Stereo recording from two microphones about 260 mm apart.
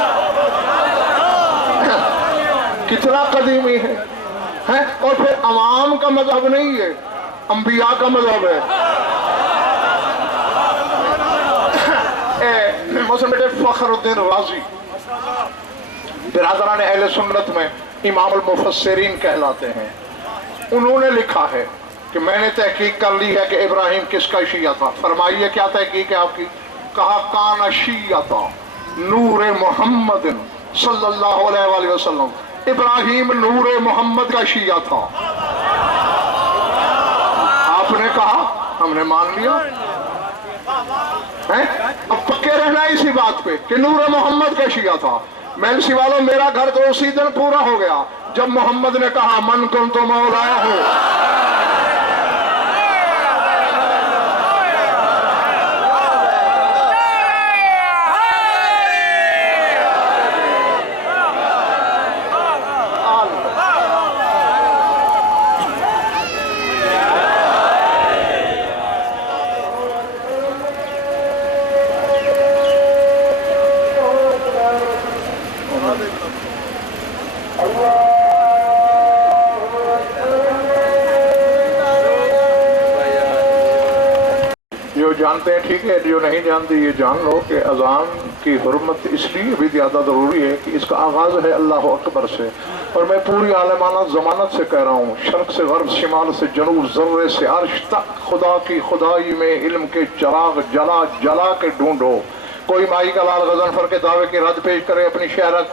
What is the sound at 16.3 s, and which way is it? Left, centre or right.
A man's voice, centre.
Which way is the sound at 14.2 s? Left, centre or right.
Centre.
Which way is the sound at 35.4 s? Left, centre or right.
Centre.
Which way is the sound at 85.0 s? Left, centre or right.
Centre.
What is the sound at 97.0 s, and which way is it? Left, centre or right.
A man's voice, centre.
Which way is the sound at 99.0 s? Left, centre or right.
Centre.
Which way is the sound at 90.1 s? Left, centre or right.
Right.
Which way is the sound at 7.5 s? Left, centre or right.
Centre.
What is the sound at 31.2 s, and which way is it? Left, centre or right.
A man's voice, centre.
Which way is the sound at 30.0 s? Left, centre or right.
Centre.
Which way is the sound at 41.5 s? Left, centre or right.
Centre.